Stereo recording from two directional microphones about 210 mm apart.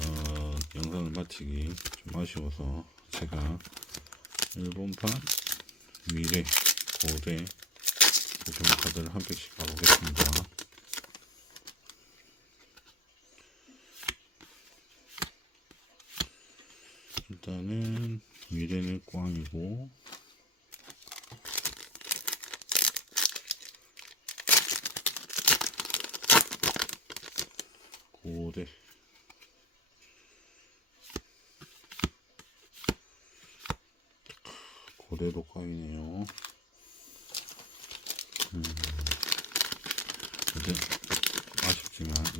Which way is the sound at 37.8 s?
25° left (ahead or behind).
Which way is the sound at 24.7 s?
10° left (ahead or behind).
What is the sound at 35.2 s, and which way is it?
Speech, 20° left (ahead or behind).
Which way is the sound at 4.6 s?
5° left (ahead or behind).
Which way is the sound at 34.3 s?
Centre (ahead or behind).